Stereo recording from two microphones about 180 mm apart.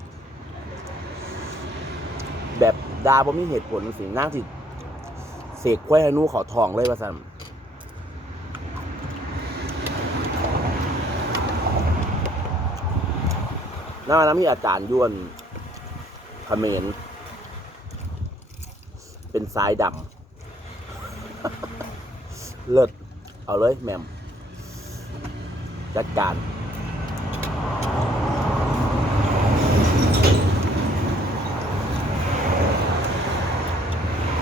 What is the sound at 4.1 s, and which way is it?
Speech, 15° right (ahead or behind).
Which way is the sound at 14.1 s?
20° right (ahead or behind).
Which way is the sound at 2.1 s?
15° right (ahead or behind).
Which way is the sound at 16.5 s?
20° right (ahead or behind).